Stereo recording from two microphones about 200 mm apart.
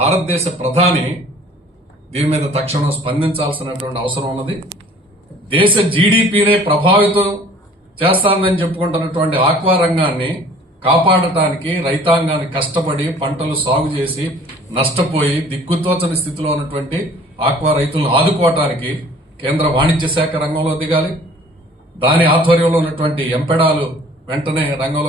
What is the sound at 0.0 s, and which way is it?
A man's voice, 30° right (ahead or behind).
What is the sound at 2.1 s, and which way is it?
A man's voice, 30° right (ahead or behind).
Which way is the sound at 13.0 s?
25° right (ahead or behind).